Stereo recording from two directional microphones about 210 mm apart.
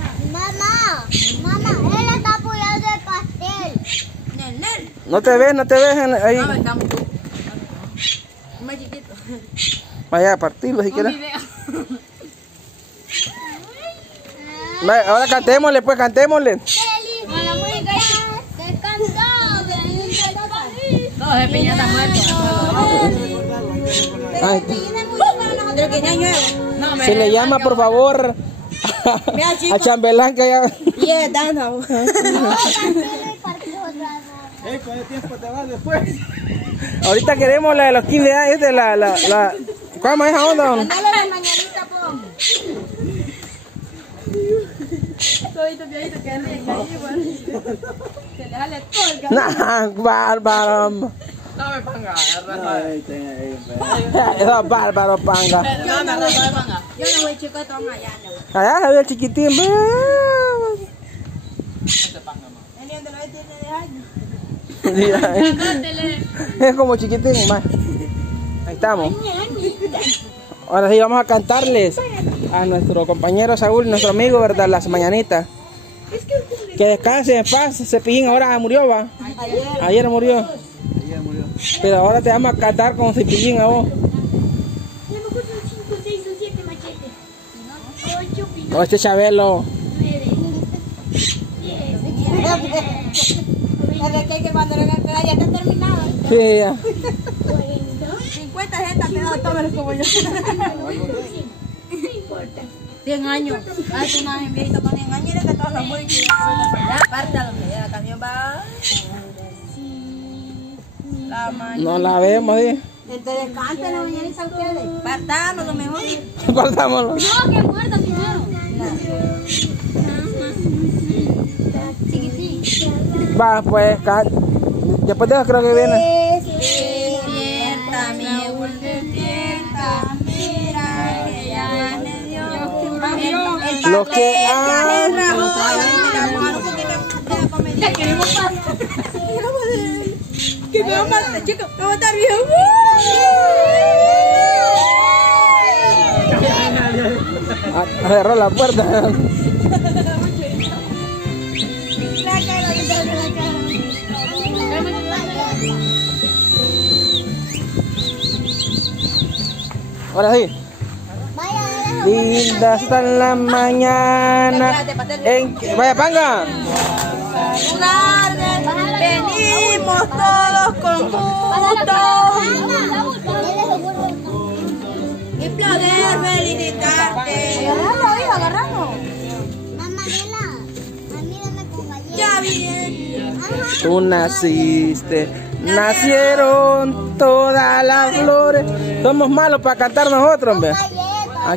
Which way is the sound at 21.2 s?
10° right (ahead or behind).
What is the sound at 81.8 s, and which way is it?
Speech, 30° left (ahead or behind).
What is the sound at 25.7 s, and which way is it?
Speech, 30° left (ahead or behind).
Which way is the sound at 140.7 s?
35° left (ahead or behind).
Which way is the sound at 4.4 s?
15° left (ahead or behind).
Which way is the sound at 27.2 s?
20° left (ahead or behind).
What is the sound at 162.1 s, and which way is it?
Music, 15° left (ahead or behind).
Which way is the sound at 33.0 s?
10° left (ahead or behind).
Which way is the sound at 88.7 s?
20° left (ahead or behind).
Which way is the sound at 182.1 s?
30° left (ahead or behind).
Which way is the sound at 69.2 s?
50° left (ahead or behind).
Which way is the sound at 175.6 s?
35° left (ahead or behind).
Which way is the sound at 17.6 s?
5° left (ahead or behind).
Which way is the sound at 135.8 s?
20° left (ahead or behind).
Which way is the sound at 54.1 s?
20° left (ahead or behind).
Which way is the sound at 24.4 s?
20° left (ahead or behind).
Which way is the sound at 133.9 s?
15° left (ahead or behind).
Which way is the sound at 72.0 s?
50° left (ahead or behind).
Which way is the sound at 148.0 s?
15° left (ahead or behind).